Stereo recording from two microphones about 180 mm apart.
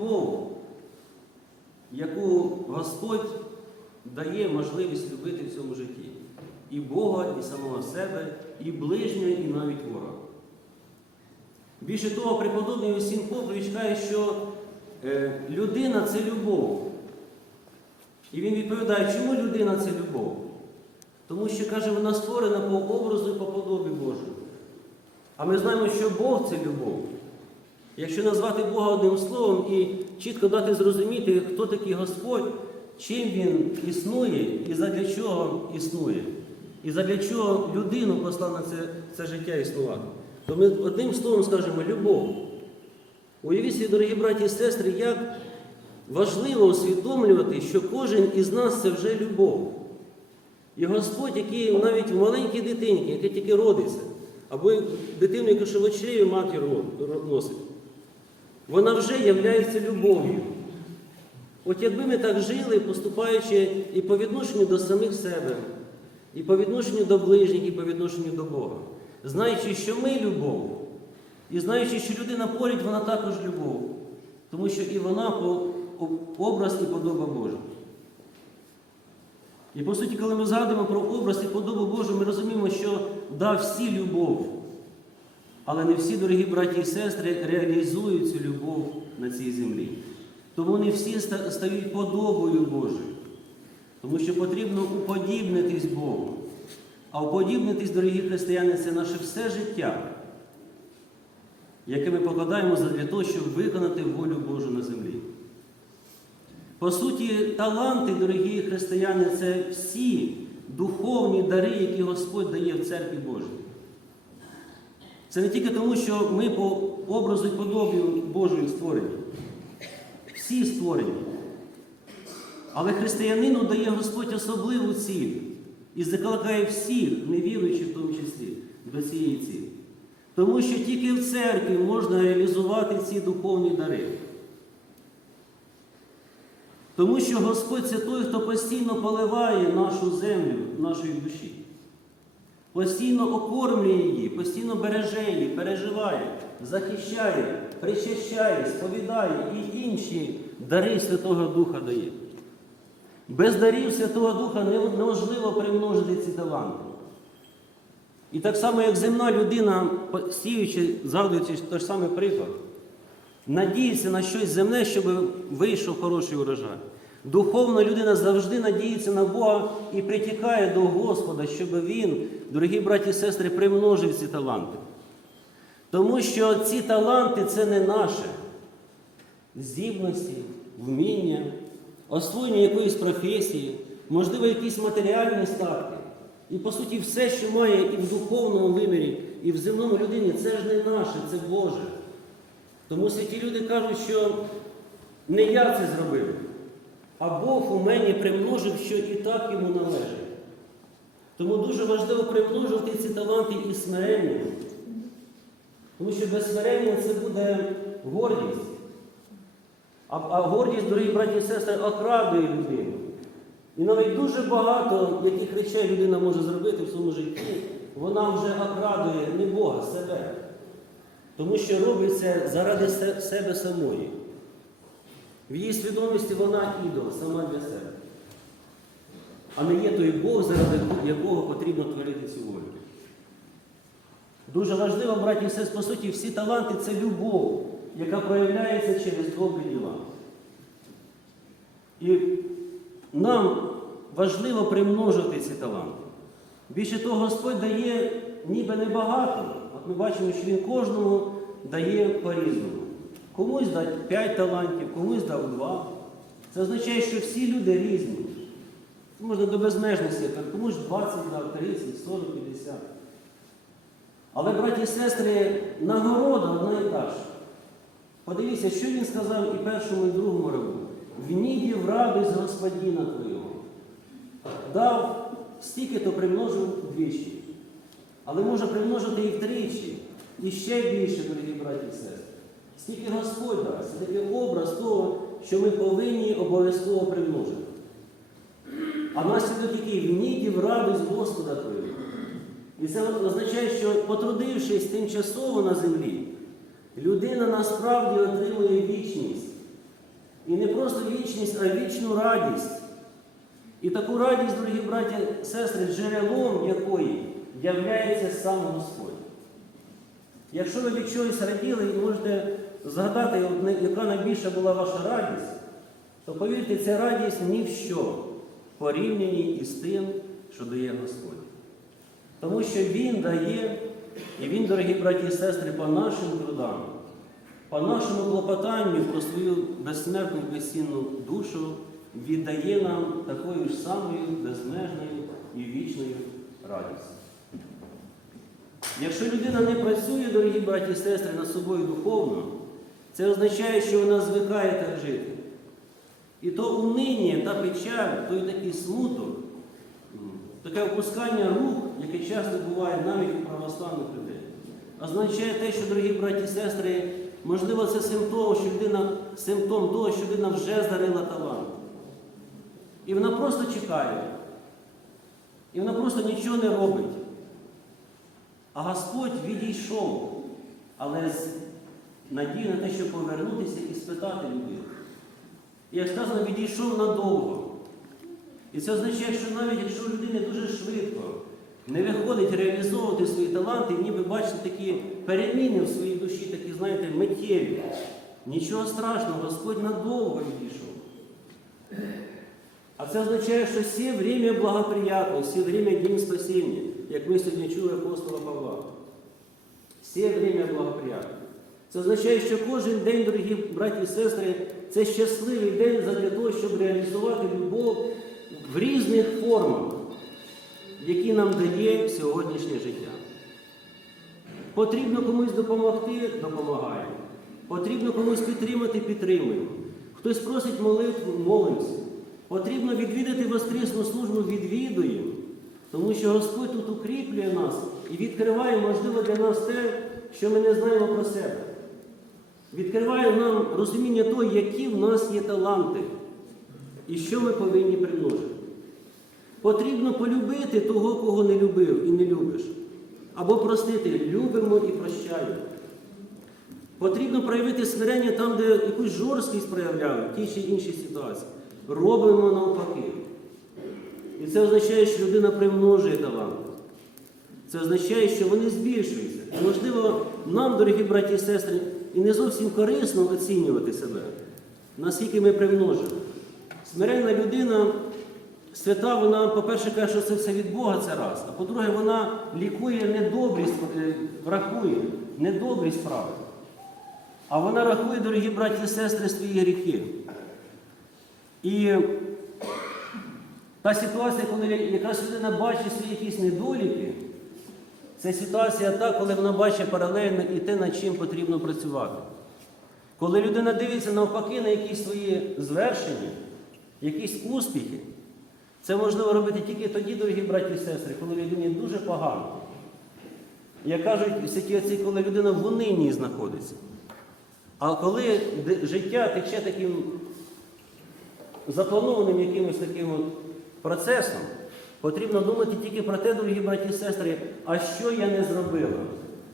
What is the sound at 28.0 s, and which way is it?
A man's voice, centre (ahead or behind).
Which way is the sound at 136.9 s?
Centre (ahead or behind).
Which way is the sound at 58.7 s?
Centre (ahead or behind).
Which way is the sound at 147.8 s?
20° left (ahead or behind).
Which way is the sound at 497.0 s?
5° right (ahead or behind).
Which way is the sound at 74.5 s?
5° right (ahead or behind).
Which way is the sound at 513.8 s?
10° right (ahead or behind).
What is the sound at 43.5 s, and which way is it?
A man's voice, 5° left (ahead or behind).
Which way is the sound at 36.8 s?
5° right (ahead or behind).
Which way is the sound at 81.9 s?
Centre (ahead or behind).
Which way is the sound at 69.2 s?
Centre (ahead or behind).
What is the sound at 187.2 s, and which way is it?
A man's voice, 55° right (ahead or behind).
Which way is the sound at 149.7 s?
10° left (ahead or behind).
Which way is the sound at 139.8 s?
5° left (ahead or behind).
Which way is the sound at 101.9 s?
Centre (ahead or behind).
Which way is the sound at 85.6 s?
5° left (ahead or behind).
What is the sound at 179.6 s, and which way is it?
A man's voice, 15° right (ahead or behind).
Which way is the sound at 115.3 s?
Centre (ahead or behind).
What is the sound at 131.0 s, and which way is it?
A man's voice, centre (ahead or behind).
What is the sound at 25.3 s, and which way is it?
A man's voice, 15° right (ahead or behind).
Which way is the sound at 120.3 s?
5° left (ahead or behind).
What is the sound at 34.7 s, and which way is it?
A man's voice, centre (ahead or behind).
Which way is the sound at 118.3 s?
5° left (ahead or behind).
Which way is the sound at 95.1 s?
Centre (ahead or behind).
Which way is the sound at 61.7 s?
10° left (ahead or behind).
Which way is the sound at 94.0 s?
5° left (ahead or behind).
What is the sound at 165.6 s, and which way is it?
A man's voice, centre (ahead or behind).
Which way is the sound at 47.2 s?
Centre (ahead or behind).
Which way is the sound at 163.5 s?
10° left (ahead or behind).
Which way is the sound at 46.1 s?
Centre (ahead or behind).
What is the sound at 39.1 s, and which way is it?
A man's voice, 5° right (ahead or behind).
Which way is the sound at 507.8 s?
Centre (ahead or behind).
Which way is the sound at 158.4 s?
Centre (ahead or behind).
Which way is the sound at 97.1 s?
Centre (ahead or behind).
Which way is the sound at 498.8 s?
Centre (ahead or behind).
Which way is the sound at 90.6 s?
Centre (ahead or behind).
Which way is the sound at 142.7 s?
5° left (ahead or behind).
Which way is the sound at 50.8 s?
5° left (ahead or behind).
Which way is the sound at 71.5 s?
5° left (ahead or behind).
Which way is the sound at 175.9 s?
Centre (ahead or behind).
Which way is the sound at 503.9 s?
10° right (ahead or behind).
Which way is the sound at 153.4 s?
5° left (ahead or behind).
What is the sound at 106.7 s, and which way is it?
A man's voice, centre (ahead or behind).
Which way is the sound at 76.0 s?
Centre (ahead or behind).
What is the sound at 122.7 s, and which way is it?
A man's voice, 5° left (ahead or behind).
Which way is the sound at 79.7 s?
5° left (ahead or behind).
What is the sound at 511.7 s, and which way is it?
A man's voice, 10° right (ahead or behind).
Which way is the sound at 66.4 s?
5° left (ahead or behind).